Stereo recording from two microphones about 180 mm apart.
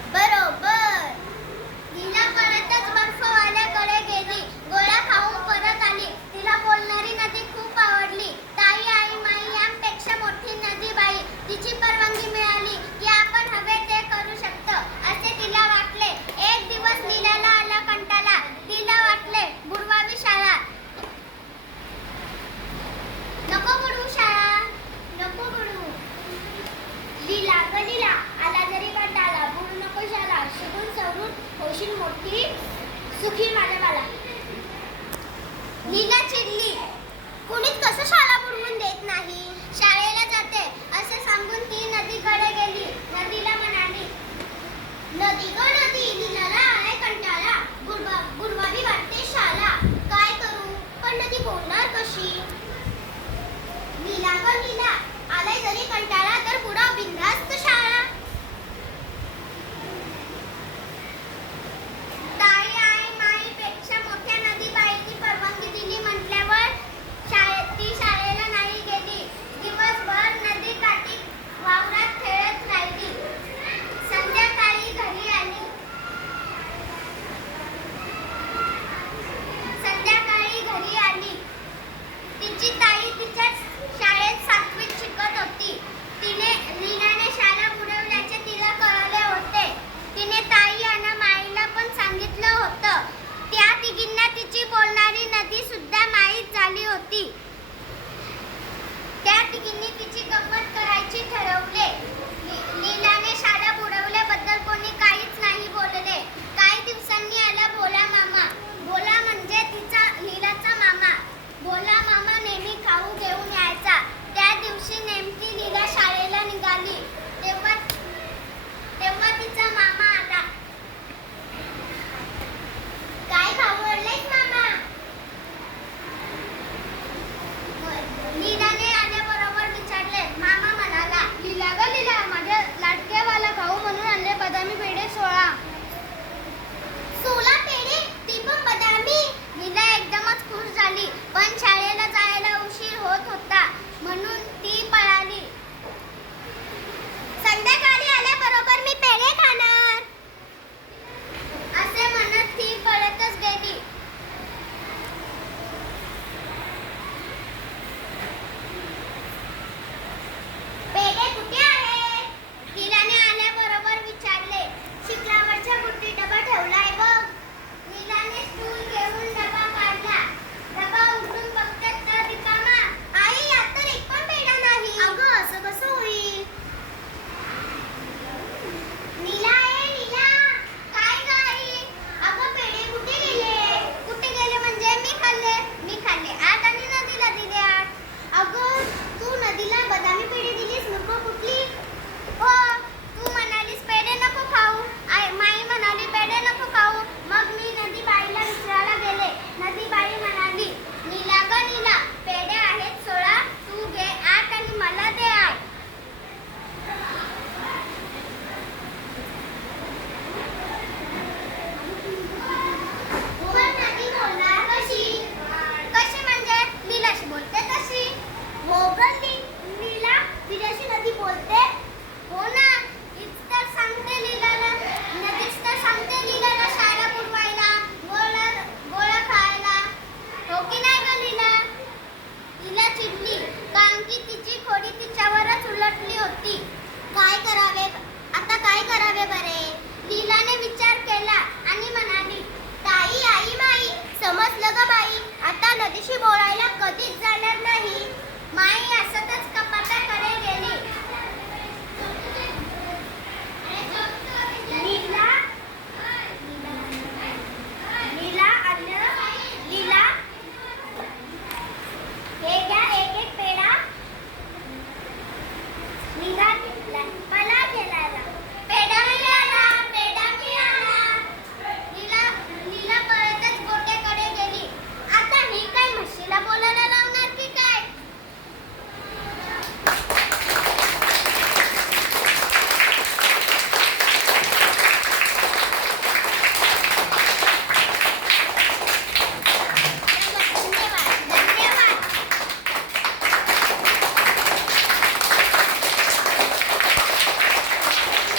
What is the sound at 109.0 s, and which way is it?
Children playing, 45° right (ahead or behind).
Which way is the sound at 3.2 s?
20° right (ahead or behind).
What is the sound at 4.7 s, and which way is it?
Children playing, 25° right (ahead or behind).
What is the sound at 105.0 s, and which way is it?
Children playing, 5° right (ahead or behind).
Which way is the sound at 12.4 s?
25° right (ahead or behind).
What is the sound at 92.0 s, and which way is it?
Children playing, centre (ahead or behind).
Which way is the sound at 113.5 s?
10° right (ahead or behind).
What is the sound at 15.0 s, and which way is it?
Children playing, 15° right (ahead or behind).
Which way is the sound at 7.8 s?
20° right (ahead or behind).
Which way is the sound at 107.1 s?
25° right (ahead or behind).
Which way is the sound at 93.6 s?
Centre (ahead or behind).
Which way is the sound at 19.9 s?
10° right (ahead or behind).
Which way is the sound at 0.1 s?
Centre (ahead or behind).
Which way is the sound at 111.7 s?
30° right (ahead or behind).